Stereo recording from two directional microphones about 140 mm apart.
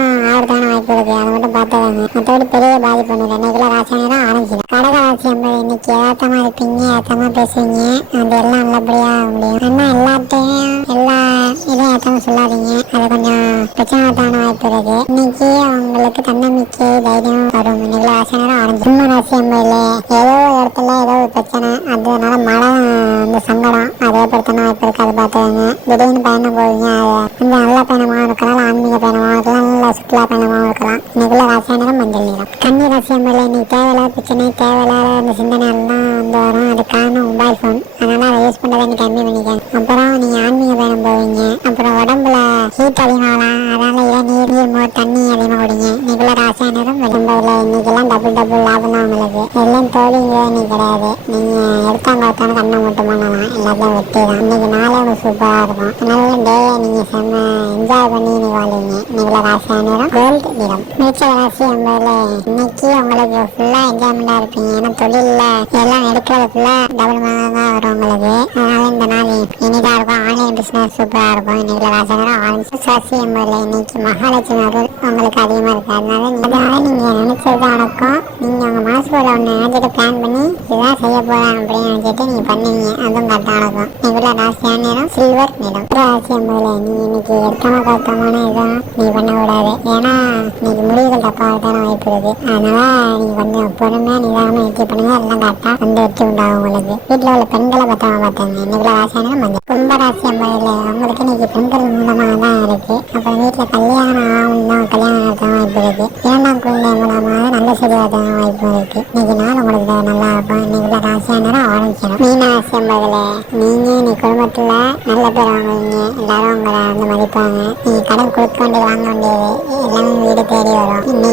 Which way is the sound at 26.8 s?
15° right (ahead or behind).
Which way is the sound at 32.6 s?
60° right (ahead or behind).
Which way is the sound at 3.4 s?
40° right (ahead or behind).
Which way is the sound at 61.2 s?
80° right.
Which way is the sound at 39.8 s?
35° right (ahead or behind).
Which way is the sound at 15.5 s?
40° right (ahead or behind).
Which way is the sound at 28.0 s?
Centre (ahead or behind).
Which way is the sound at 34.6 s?
50° right (ahead or behind).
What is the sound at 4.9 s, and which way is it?
Speech, 75° right (ahead or behind).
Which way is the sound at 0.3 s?
45° right (ahead or behind).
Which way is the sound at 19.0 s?
25° right (ahead or behind).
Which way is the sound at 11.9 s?
65° right (ahead or behind).